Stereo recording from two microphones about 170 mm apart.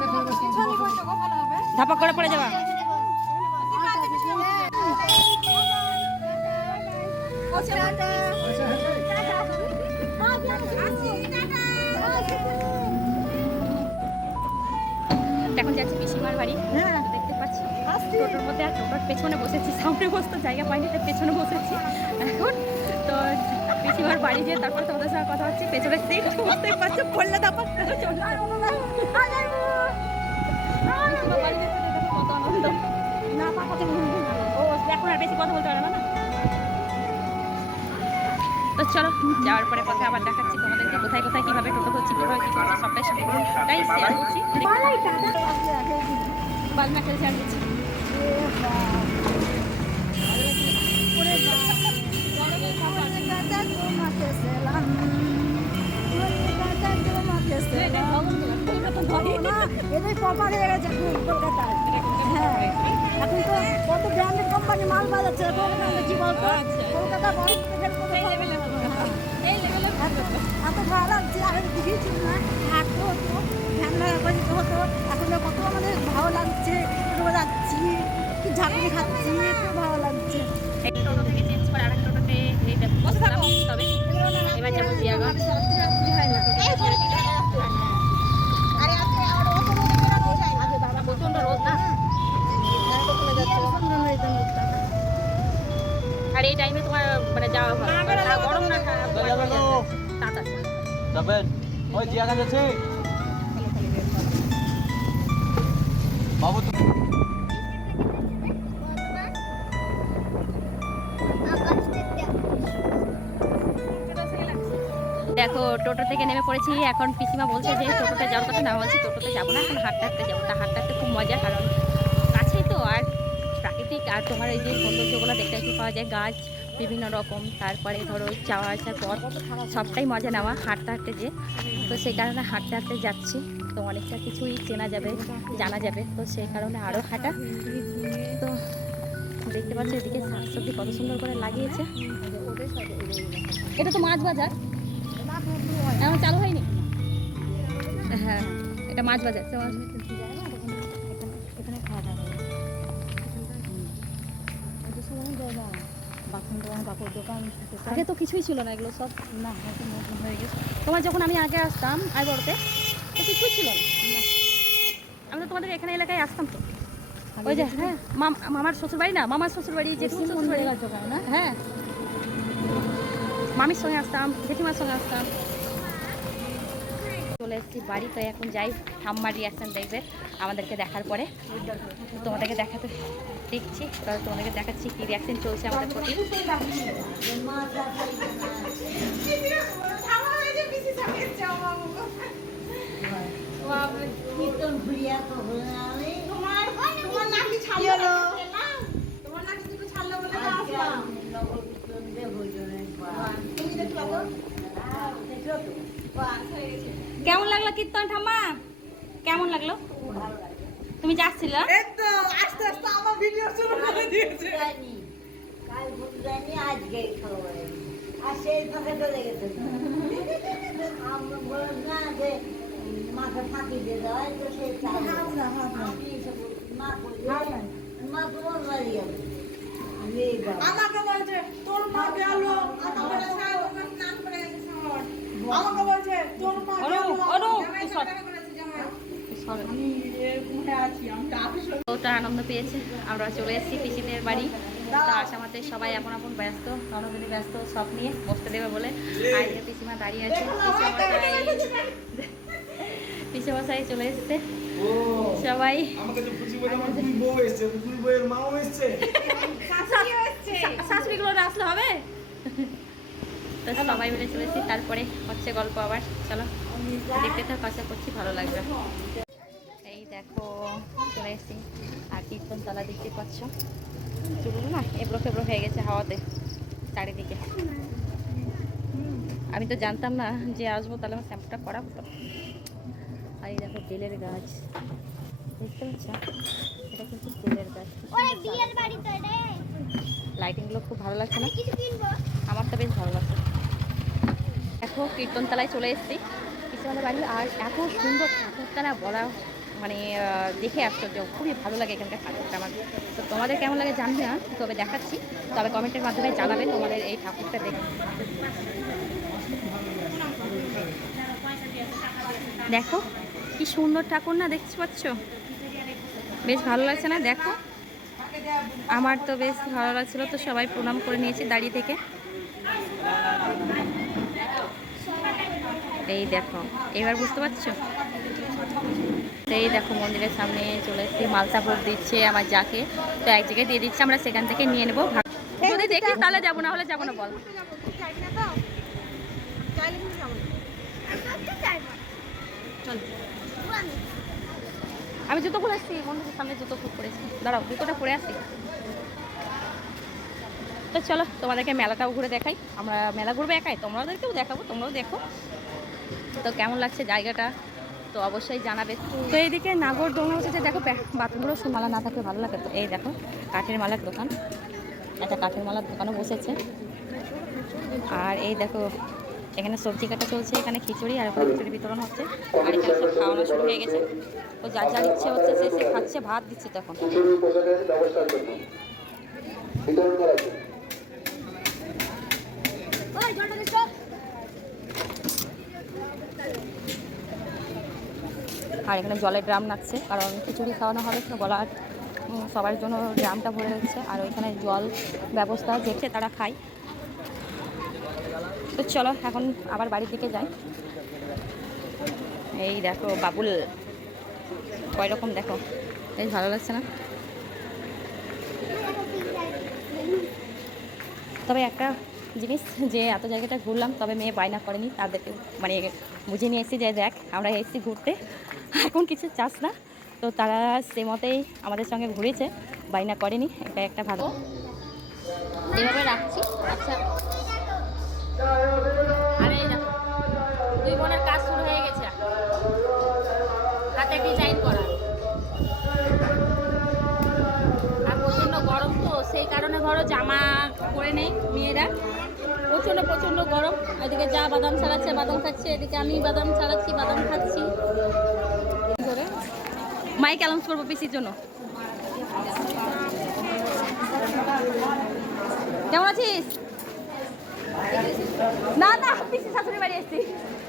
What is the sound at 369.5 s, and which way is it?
A woman's voice, 10° right (ahead or behind).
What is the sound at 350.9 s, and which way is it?
A woman's voice, centre (ahead or behind).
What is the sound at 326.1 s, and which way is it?
Speech, 10° right (ahead or behind).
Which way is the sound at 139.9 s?
15° left (ahead or behind).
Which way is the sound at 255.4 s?
5° right (ahead or behind).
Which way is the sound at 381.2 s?
90° right.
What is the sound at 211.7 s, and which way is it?
A woman's voice, 70° right (ahead or behind).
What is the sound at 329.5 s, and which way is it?
A woman's voice, 5° right (ahead or behind).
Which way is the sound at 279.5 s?
Centre (ahead or behind).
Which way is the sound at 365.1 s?
25° right (ahead or behind).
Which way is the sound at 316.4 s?
5° right (ahead or behind).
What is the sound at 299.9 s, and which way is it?
A woman's voice, 5° right (ahead or behind).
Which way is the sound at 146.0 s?
30° right (ahead or behind).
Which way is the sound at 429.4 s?
15° right (ahead or behind).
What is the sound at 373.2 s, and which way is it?
A woman's voice, 5° right (ahead or behind).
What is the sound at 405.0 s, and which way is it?
A woman's voice, 10° right (ahead or behind).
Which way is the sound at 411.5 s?
Centre (ahead or behind).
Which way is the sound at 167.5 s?
10° right (ahead or behind).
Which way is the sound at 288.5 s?
35° left (ahead or behind).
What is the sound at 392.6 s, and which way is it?
A woman's voice, 10° right (ahead or behind).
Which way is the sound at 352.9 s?
20° right (ahead or behind).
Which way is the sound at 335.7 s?
5° right (ahead or behind).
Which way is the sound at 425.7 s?
5° left (ahead or behind).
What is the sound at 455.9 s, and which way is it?
A woman's voice, 5° left (ahead or behind).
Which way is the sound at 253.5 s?
Centre (ahead or behind).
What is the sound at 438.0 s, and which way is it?
Speech, 10° right (ahead or behind).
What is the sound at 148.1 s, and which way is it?
Music, 55° right (ahead or behind).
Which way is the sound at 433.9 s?
10° right (ahead or behind).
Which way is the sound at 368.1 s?
10° right (ahead or behind).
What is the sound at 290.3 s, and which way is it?
Speech, 15° left (ahead or behind).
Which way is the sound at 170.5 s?
25° left (ahead or behind).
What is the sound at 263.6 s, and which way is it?
A woman's voice, 5° right (ahead or behind).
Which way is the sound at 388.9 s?
15° right (ahead or behind).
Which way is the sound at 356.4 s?
5° right (ahead or behind).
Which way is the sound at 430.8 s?
10° right (ahead or behind).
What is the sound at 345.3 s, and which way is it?
A woman's voice, 5° right (ahead or behind).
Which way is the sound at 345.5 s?
10° right (ahead or behind).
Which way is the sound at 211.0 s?
Centre (ahead or behind).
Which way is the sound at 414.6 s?
20° right (ahead or behind).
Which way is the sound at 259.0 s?
25° right (ahead or behind).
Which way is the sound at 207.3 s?
5° left (ahead or behind).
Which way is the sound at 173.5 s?
20° right (ahead or behind).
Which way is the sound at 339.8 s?
30° right (ahead or behind).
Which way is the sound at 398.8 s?
10° right (ahead or behind).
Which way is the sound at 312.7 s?
5° right (ahead or behind).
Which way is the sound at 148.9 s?
65° right (ahead or behind).